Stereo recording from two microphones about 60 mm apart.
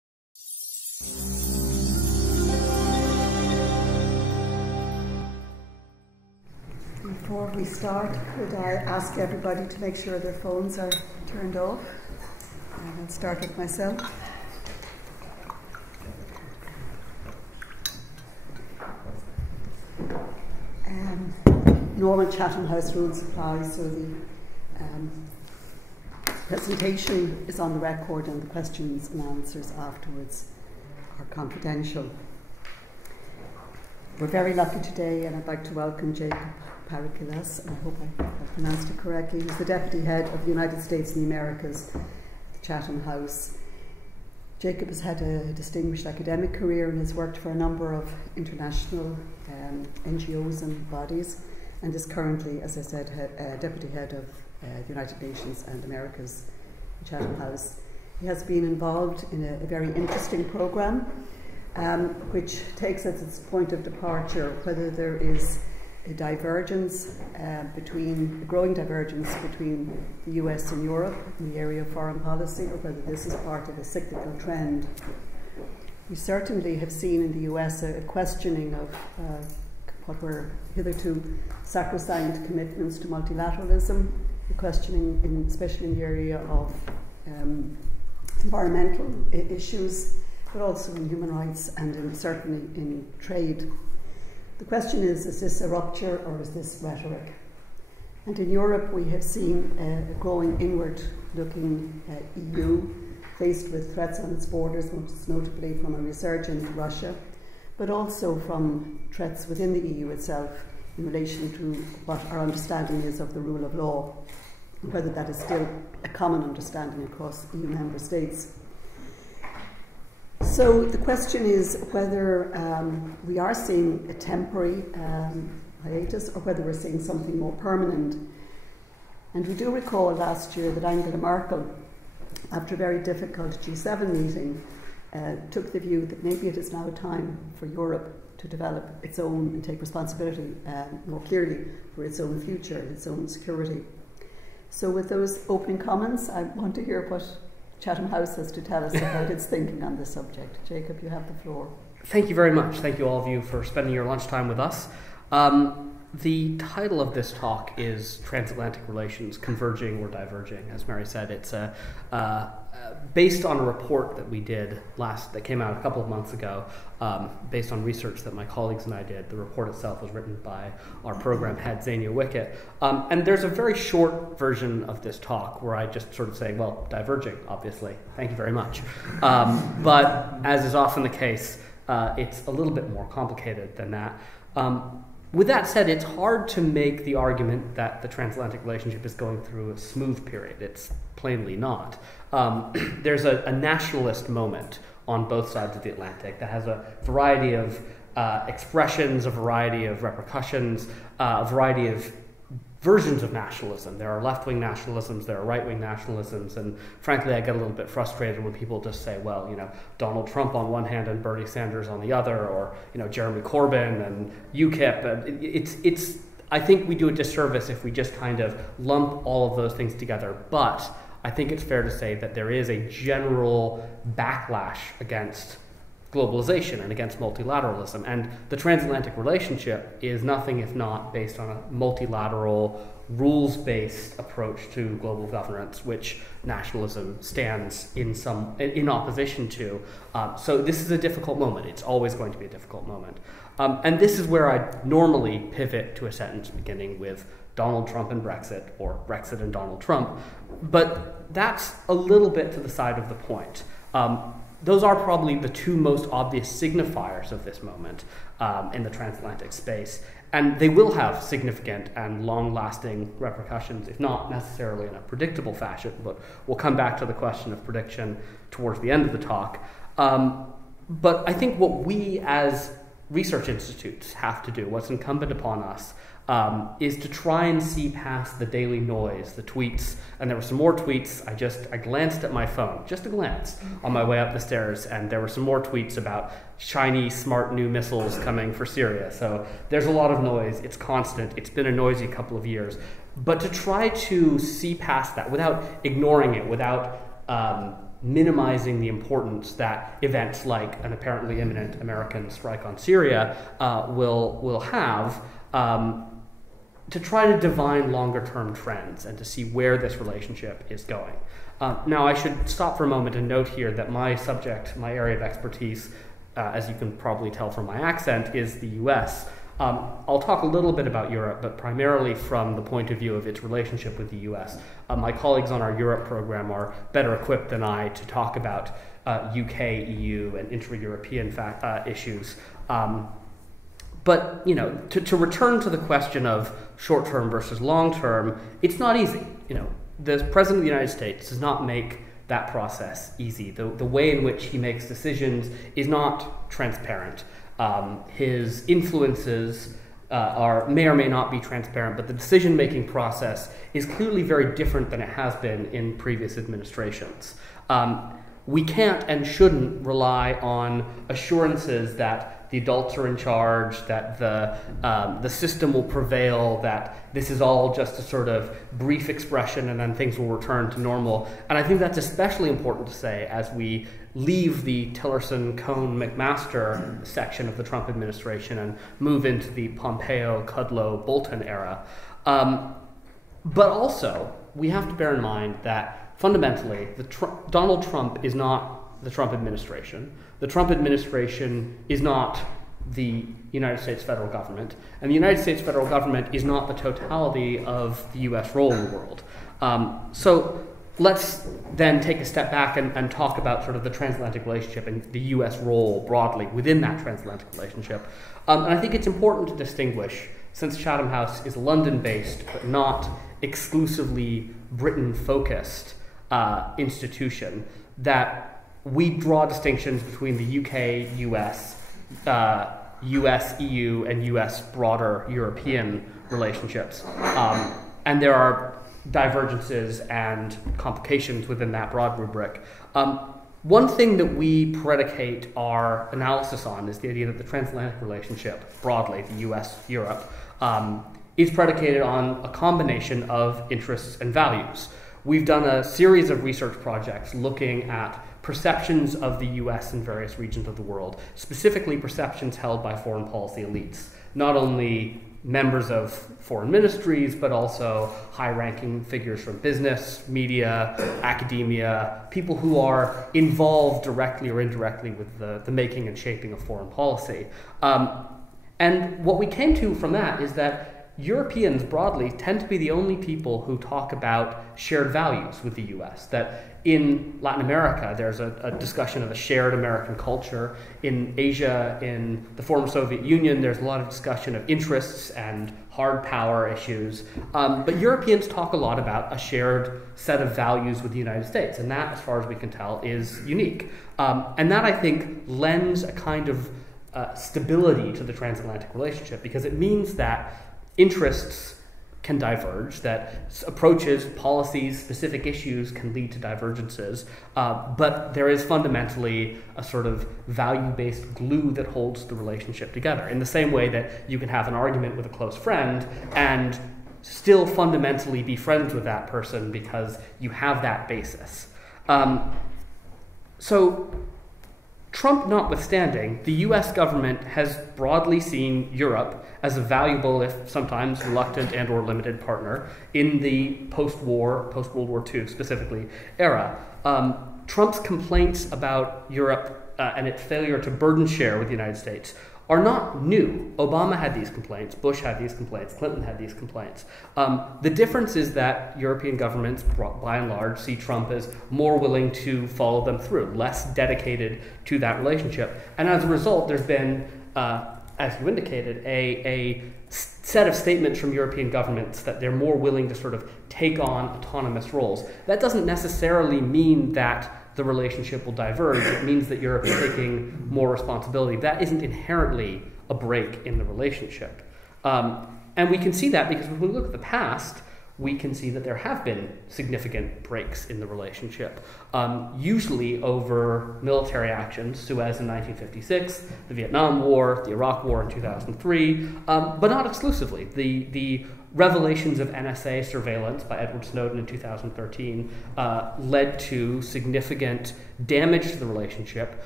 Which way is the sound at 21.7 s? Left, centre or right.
Left.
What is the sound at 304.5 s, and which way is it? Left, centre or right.
Speech, centre.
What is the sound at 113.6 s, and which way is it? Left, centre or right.
A woman's voice, left.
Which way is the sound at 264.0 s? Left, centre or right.
Centre.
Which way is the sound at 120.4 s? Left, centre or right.
Left.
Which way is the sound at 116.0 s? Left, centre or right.
Left.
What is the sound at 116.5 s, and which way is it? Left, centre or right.
A woman's voice, left.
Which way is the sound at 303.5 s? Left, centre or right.
Centre.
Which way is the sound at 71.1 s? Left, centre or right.
Left.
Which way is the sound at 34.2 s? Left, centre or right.
Left.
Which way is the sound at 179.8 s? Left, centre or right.
Centre.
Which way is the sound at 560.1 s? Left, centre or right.
Centre.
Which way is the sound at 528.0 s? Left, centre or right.
Centre.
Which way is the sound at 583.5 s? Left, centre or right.
Centre.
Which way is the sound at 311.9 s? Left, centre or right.
Centre.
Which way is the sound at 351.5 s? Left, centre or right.
Centre.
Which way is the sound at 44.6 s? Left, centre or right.
Left.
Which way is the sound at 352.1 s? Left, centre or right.
Centre.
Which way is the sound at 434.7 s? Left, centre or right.
Centre.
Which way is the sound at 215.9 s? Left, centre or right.
Centre.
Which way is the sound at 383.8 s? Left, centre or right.
Centre.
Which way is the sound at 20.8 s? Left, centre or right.
Left.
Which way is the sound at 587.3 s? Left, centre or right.
Centre.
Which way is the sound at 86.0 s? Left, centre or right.
Left.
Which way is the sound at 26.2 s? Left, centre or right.
Left.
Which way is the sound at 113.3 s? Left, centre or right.
Left.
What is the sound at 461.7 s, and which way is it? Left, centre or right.
Speech, centre.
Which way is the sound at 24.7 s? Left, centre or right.
Left.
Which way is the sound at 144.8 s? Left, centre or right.
Left.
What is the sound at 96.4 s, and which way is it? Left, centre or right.
A woman's voice, left.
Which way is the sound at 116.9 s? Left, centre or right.
Left.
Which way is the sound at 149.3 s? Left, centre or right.
Left.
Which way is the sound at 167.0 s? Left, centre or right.
Centre.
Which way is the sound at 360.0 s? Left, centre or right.
Centre.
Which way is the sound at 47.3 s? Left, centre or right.
Left.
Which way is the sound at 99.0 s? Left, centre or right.
Left.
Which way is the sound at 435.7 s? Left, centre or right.
Centre.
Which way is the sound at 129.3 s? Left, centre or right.
Left.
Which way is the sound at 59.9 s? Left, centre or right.
Left.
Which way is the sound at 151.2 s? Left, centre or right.
Left.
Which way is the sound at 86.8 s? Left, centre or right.
Left.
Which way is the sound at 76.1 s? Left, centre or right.
Left.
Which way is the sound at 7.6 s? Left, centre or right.
Left.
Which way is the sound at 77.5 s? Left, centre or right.
Left.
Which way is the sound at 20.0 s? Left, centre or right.
Left.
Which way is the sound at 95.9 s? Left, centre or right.
Left.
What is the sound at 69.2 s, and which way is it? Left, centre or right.
A woman's voice, left.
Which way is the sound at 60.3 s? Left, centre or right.
Left.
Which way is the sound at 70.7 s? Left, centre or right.
Left.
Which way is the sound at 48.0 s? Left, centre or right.
Left.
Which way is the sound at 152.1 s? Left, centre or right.
Centre.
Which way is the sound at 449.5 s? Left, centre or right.
Centre.